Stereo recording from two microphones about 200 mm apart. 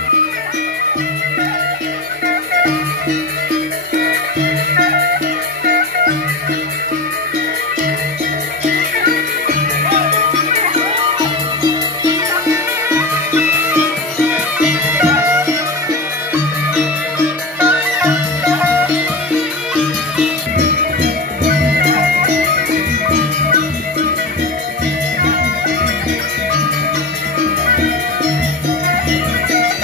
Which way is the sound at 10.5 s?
35° right (ahead or behind).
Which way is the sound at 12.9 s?
10° right (ahead or behind).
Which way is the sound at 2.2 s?
50° right (ahead or behind).